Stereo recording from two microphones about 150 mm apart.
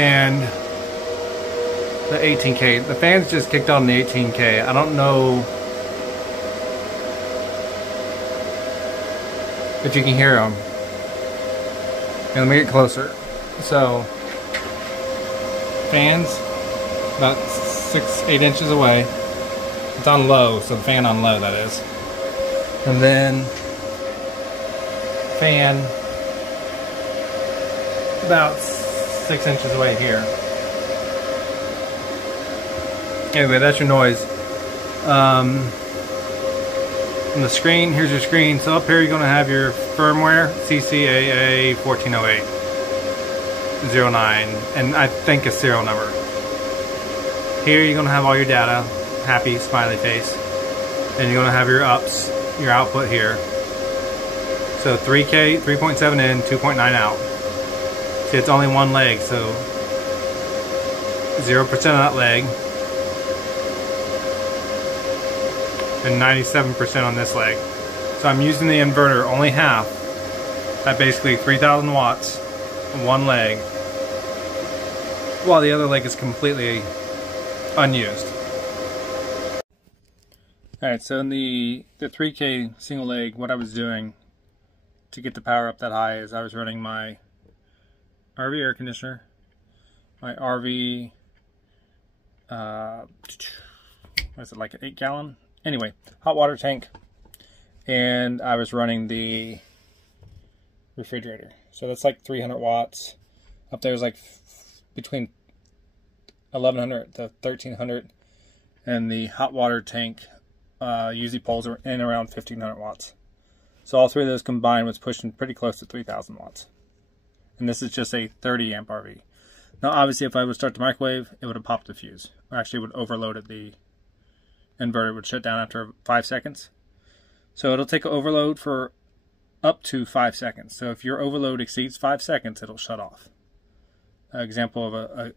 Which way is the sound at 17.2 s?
50° left (ahead or behind).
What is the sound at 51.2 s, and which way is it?
Speech, 15° left (ahead or behind).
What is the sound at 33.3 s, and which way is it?
Speech, 10° left (ahead or behind).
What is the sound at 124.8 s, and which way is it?
Speech, 15° left (ahead or behind).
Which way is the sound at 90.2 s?
15° left (ahead or behind).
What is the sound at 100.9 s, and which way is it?
Speech, 45° left (ahead or behind).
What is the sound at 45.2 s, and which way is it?
Speech, 10° left (ahead or behind).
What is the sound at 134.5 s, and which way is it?
Speech, 15° left (ahead or behind).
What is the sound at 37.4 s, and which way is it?
Speech, 5° left (ahead or behind).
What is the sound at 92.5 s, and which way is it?
Speech, 15° left (ahead or behind).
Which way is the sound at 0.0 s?
10° left (ahead or behind).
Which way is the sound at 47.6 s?
15° left (ahead or behind).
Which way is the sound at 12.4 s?
20° left (ahead or behind).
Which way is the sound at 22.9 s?
25° left (ahead or behind).